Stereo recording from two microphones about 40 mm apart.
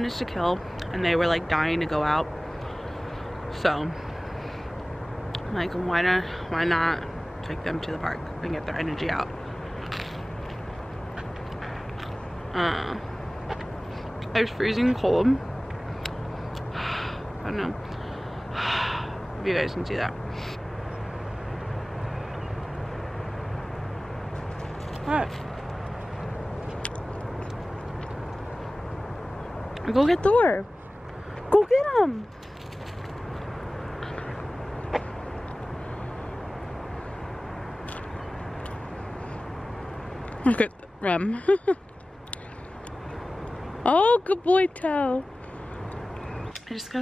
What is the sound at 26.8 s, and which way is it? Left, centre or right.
Vehicle, left.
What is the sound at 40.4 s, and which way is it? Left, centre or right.
Speech, left.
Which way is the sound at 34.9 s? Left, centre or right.
Centre.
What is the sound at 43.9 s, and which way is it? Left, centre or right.
Speech, left.